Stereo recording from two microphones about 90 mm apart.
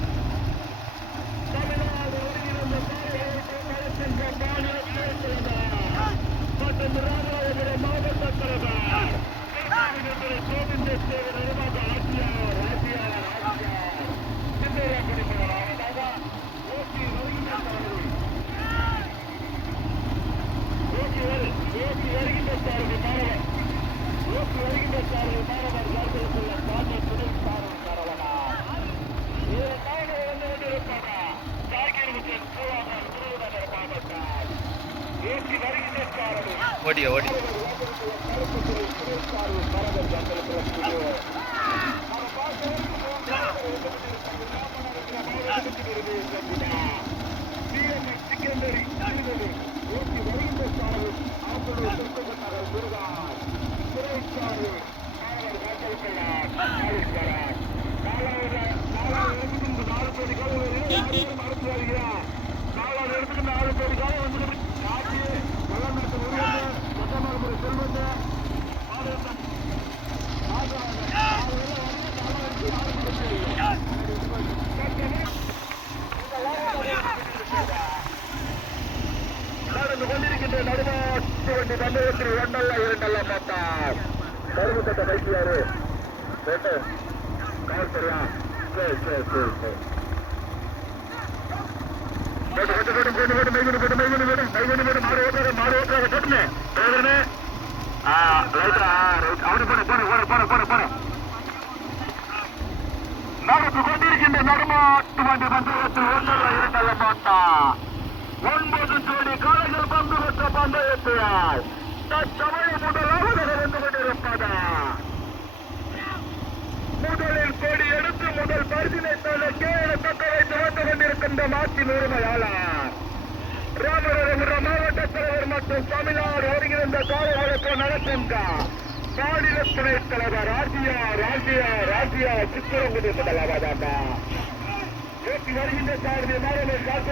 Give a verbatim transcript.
ஓடியா ஓடி ஒன்றல்ல இரண்டல்ல பார்த்தார் கரும்பு கட்ட பைக்கியாரு போட்டு கவர் சரியா சரி சரி சரி சரி போட்டு போட்டு போட்டு போட்டு மைகுனி போட்டு மைகுனி போட்டு மைகுனி போட்டு மாடு ஓட்டுறாரு மாடு ஓட்டுறாரு போட்டுமே டிரைவருமே ஆ ரைட்டா ரைட் அவனு போன போன போன போன போன போன நடப்பு கொண்டிருக்கின்ற நடுமாட்டு வண்டி பந்தயத்தில் ஒன்றல்ல இரண்டல்ல பார்த்தா ஒன்பது ஜோடி காலைகள் பங்கு பெற்ற பந்தயத்தியால் தற்சமயம் முதலாவது வந்து கொண்டிருப்பதா முதலில் கோடி எடுத்து முதல் பரிசினை கேடு தக்க வைத்து வந்து கொண்டிருக்கின்ற மாற்றின் உரிமையாளர் ராமநாதபுரம் மாவட்ட தலைவர் மற்றும் தமிழ்நாடு ஒருங்கிணைந்த காலவழக்கு நடக்கின்ற மாநில துணைத் தலைவர் ராஜியா ராஜியா ராஜியா சித்திரங்குடி முதலாவதாக வருகின்ற சார்பில்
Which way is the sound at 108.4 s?
45° left (ahead or behind).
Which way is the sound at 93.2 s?
35° left (ahead or behind).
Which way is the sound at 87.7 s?
45° left (ahead or behind).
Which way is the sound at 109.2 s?
25° left (ahead or behind).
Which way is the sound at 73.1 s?
10° left (ahead or behind).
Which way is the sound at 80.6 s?
10° left (ahead or behind).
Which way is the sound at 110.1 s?
25° left (ahead or behind).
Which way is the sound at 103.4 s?
20° left (ahead or behind).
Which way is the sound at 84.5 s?
40° left (ahead or behind).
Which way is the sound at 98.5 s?
45° left (ahead or behind).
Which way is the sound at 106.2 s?
15° left (ahead or behind).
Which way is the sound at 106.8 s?
15° left (ahead or behind).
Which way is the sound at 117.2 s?
10° left (ahead or behind).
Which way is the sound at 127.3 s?
15° left (ahead or behind).